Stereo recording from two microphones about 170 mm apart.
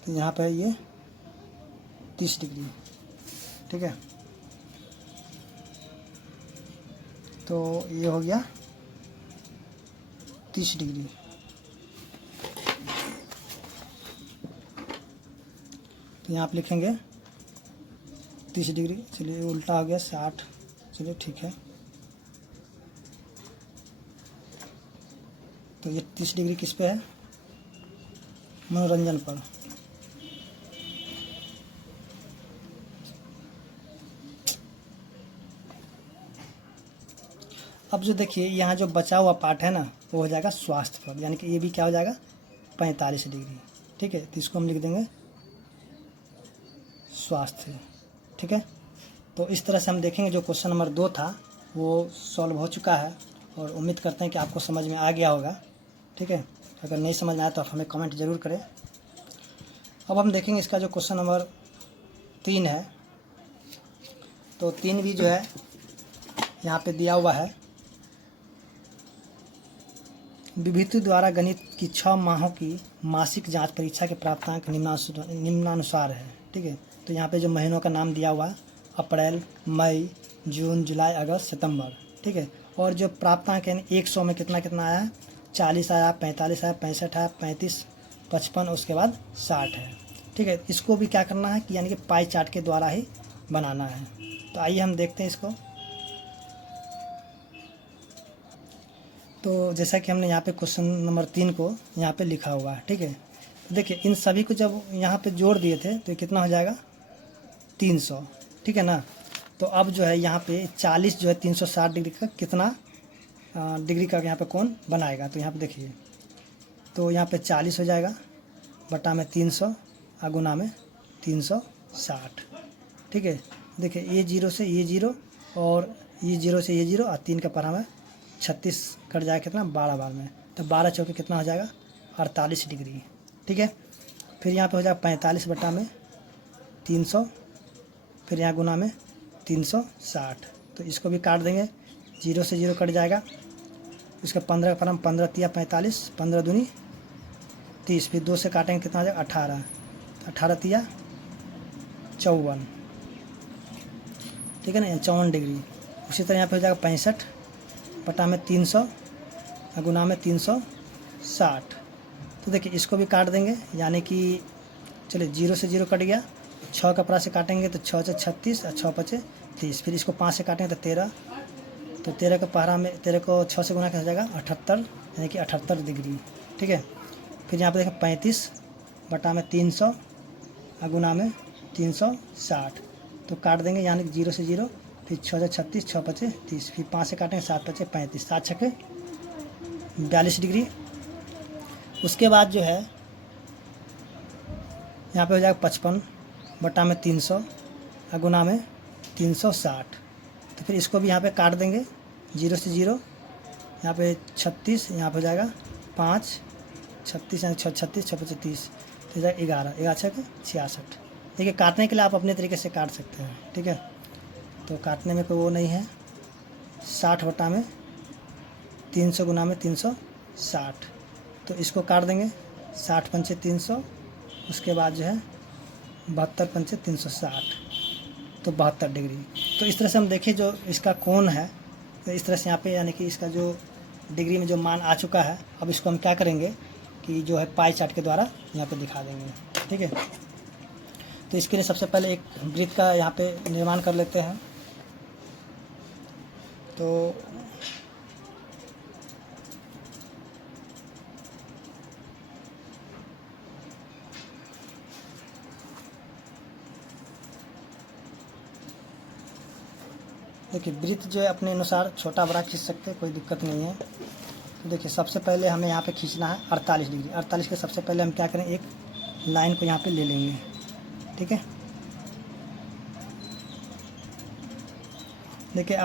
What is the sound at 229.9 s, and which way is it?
Speech, 50° right (ahead or behind).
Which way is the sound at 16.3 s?
40° right (ahead or behind).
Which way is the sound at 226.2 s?
60° right (ahead or behind).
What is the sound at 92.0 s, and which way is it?
Speech, 45° right (ahead or behind).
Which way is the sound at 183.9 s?
60° right (ahead or behind).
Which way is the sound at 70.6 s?
55° right (ahead or behind).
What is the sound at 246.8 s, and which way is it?
Speech, 50° right (ahead or behind).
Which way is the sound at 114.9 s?
50° right (ahead or behind).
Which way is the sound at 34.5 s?
45° right (ahead or behind).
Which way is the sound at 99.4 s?
55° right (ahead or behind).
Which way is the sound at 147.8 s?
60° right (ahead or behind).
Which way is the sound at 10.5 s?
25° right (ahead or behind).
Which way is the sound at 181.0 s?
60° right (ahead or behind).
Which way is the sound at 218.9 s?
60° right (ahead or behind).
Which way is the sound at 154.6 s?
55° right (ahead or behind).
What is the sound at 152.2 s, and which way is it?
Speech, 60° right (ahead or behind).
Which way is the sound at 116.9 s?
60° right (ahead or behind).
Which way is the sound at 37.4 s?
35° right (ahead or behind).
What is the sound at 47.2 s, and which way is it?
A man's voice, 45° right (ahead or behind).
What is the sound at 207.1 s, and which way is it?
A man's voice, 60° right (ahead or behind).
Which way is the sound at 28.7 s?
45° right (ahead or behind).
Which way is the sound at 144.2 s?
60° right (ahead or behind).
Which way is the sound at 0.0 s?
35° right (ahead or behind).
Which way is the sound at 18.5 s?
45° right (ahead or behind).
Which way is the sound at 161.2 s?
55° right (ahead or behind).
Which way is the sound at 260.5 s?
30° right (ahead or behind).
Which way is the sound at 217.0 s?
55° right (ahead or behind).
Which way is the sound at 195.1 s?
60° right (ahead or behind).